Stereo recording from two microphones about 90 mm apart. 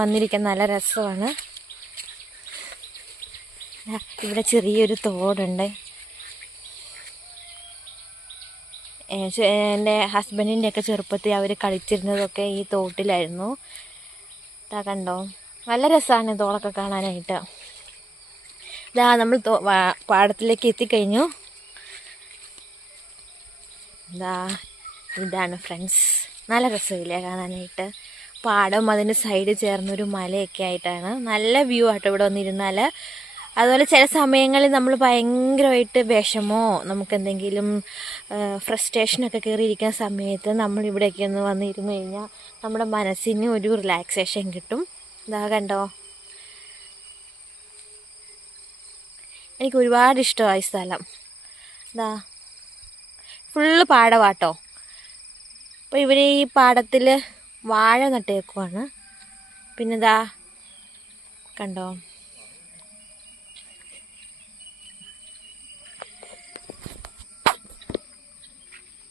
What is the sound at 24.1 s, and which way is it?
A woman's voice, centre (ahead or behind).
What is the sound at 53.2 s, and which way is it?
A woman's voice, centre (ahead or behind).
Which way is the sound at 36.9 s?
20° right (ahead or behind).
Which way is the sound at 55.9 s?
10° right (ahead or behind).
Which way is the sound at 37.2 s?
5° right (ahead or behind).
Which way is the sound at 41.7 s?
25° right (ahead or behind).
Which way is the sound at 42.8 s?
Centre (ahead or behind).